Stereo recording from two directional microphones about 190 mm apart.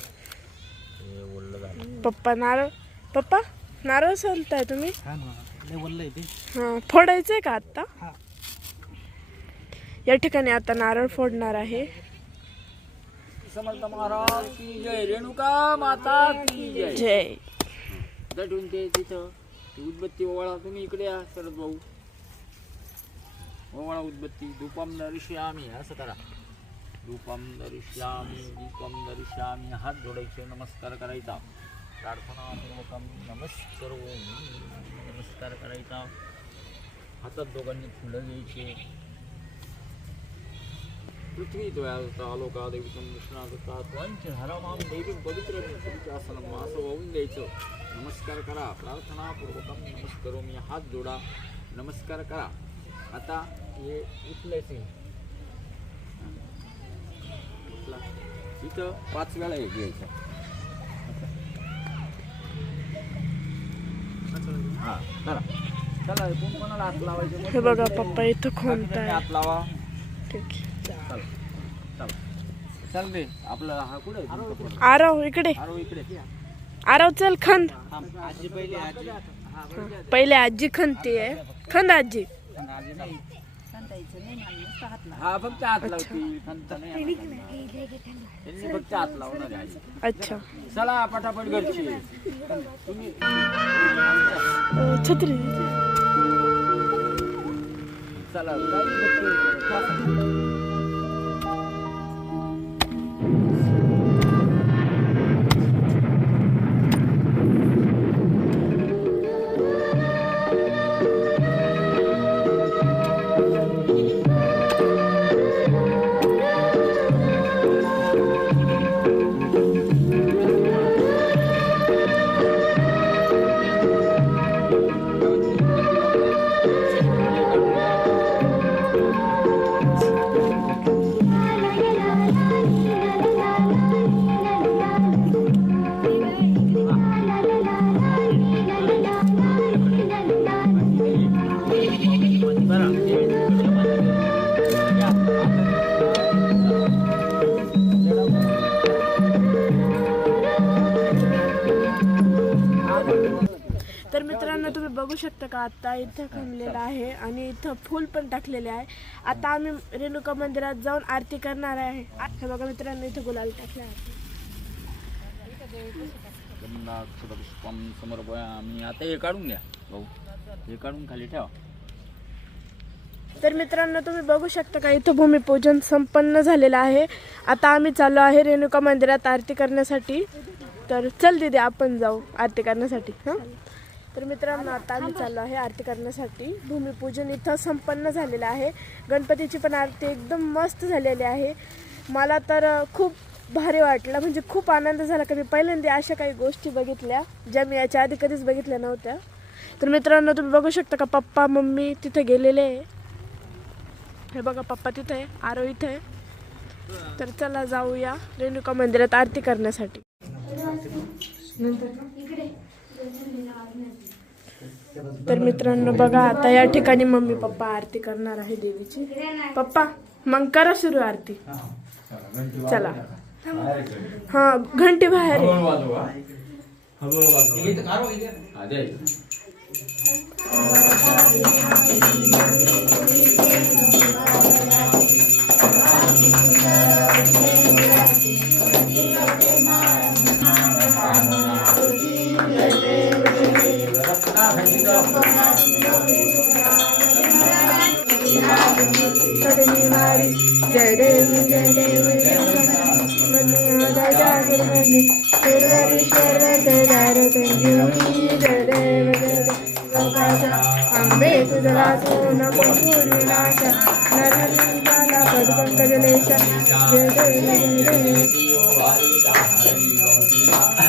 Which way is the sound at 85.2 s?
20° right (ahead or behind).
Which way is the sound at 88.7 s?
5° right (ahead or behind).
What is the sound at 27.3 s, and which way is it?
Speech, 5° right (ahead or behind).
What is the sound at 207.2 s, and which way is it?
Speech, centre (ahead or behind).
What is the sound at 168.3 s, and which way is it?
Speech, 10° right (ahead or behind).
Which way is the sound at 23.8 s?
Centre (ahead or behind).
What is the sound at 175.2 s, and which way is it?
Speech, 10° left (ahead or behind).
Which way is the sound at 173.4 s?
10° left (ahead or behind).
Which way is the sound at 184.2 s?
15° left (ahead or behind).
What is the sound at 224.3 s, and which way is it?
A woman's voice, 10° left (ahead or behind).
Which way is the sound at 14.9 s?
Centre (ahead or behind).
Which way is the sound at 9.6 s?
Centre (ahead or behind).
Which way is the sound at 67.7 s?
Centre (ahead or behind).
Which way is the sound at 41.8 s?
Centre (ahead or behind).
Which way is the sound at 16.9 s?
5° left (ahead or behind).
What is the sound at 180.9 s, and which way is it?
Speech, 5° left (ahead or behind).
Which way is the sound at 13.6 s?
5° left (ahead or behind).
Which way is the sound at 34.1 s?
60° left (ahead or behind).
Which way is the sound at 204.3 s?
5° left (ahead or behind).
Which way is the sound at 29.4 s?
5° right (ahead or behind).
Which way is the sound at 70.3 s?
5° left (ahead or behind).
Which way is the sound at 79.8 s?
Centre (ahead or behind).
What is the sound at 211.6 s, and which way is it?
A woman's voice, 70° left (ahead or behind).